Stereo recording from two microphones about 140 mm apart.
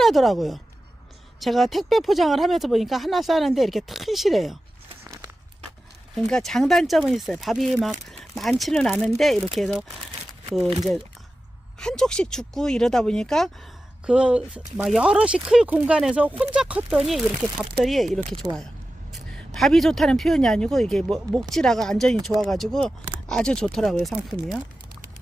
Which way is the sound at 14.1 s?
5° right (ahead or behind).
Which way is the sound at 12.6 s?
5° left (ahead or behind).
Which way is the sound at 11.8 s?
5° left (ahead or behind).